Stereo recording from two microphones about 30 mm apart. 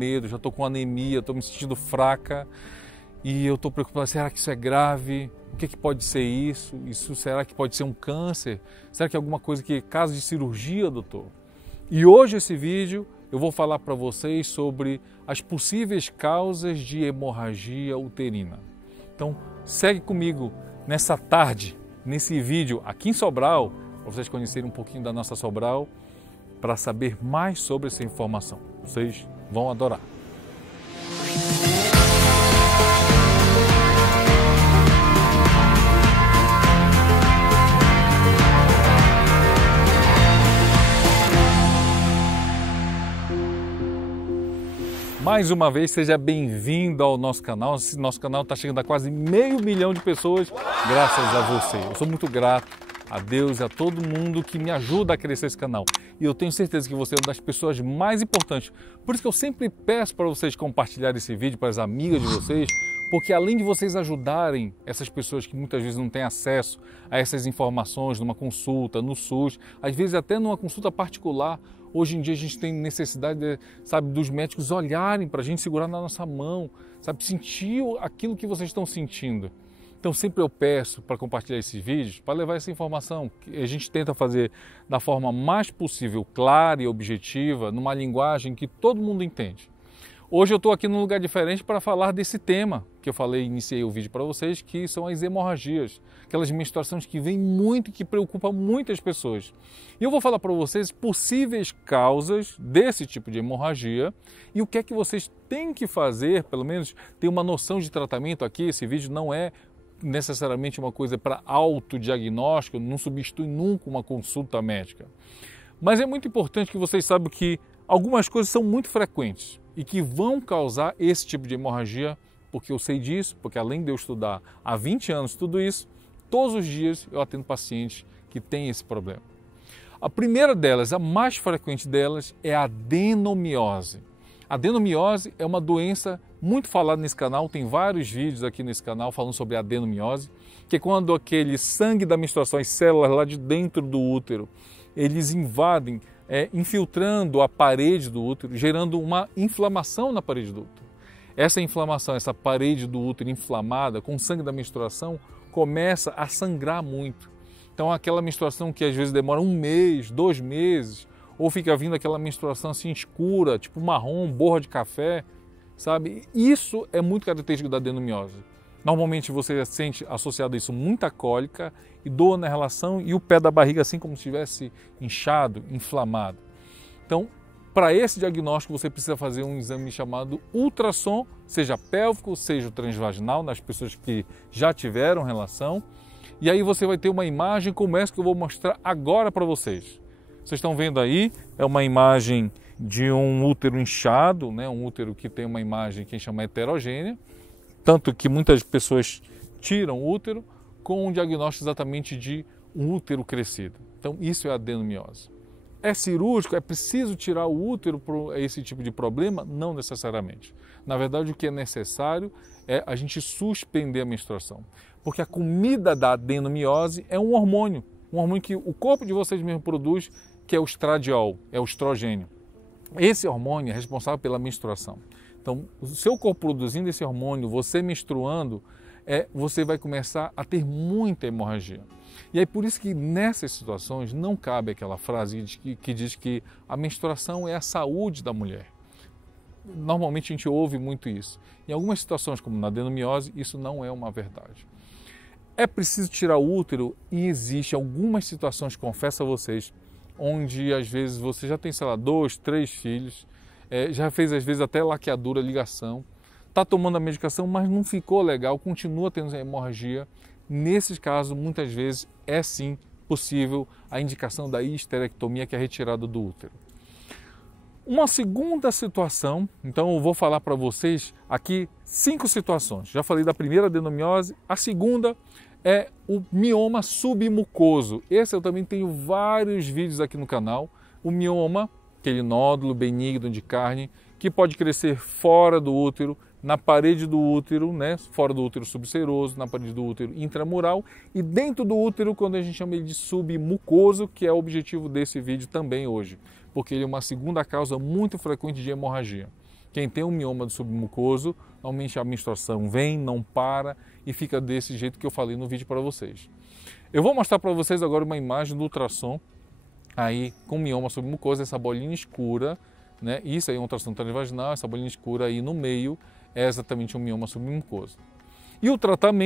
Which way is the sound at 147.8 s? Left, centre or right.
Left.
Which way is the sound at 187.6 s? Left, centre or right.
Left.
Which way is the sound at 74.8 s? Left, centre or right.
Left.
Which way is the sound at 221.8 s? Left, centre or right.
Left.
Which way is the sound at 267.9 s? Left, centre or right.
Left.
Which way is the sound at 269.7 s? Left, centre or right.
Left.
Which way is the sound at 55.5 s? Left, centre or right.
Centre.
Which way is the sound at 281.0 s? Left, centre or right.
Left.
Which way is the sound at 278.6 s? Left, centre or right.
Left.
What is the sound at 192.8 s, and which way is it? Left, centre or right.
Speech, left.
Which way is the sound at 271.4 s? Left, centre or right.
Left.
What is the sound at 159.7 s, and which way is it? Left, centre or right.
Speech, left.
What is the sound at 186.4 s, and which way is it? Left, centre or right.
Speech, left.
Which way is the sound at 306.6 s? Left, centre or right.
Left.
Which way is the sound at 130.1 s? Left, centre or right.
Left.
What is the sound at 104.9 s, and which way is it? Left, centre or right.
Speech, left.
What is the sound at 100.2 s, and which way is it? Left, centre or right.
Speech, centre.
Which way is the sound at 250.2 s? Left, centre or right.
Left.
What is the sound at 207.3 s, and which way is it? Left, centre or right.
Speech, left.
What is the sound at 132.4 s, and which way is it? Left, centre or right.
Speech, left.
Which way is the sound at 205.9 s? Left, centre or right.
Left.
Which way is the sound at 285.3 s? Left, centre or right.
Left.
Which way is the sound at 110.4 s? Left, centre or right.
Centre.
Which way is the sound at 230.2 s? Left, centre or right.
Left.